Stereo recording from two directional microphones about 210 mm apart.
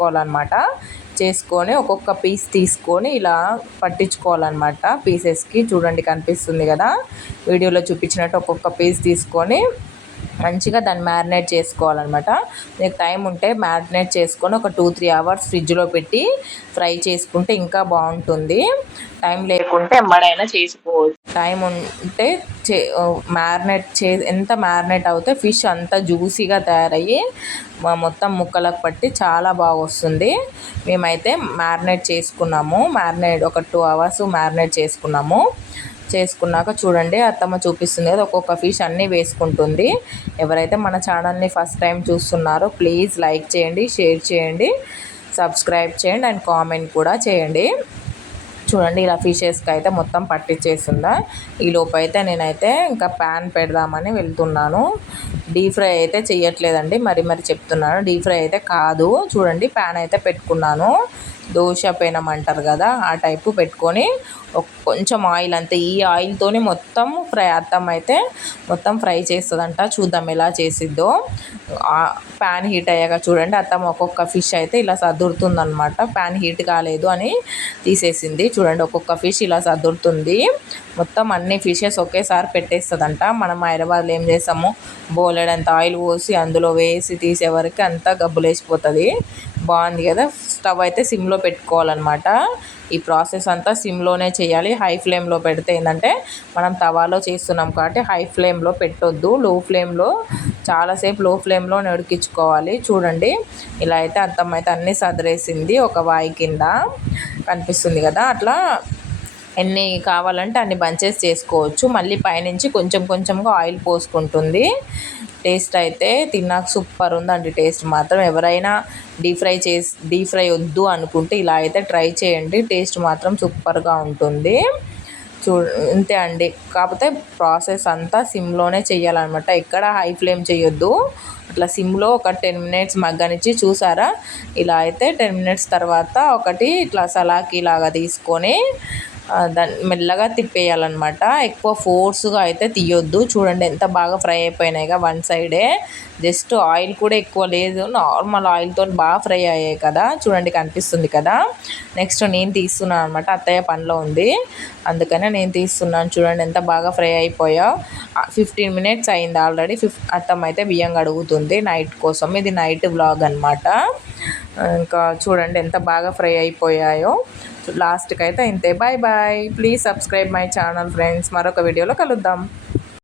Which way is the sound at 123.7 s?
15° left (ahead or behind).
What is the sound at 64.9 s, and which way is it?
A woman's voice, 5° left (ahead or behind).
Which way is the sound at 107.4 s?
10° left (ahead or behind).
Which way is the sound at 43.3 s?
10° left (ahead or behind).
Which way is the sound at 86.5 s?
5° left (ahead or behind).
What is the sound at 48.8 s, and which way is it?
A woman's voice, 10° left (ahead or behind).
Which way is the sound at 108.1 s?
10° left (ahead or behind).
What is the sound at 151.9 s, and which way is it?
A woman's voice, 5° left (ahead or behind).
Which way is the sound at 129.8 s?
10° left (ahead or behind).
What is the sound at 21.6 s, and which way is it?
Speech, 10° left (ahead or behind).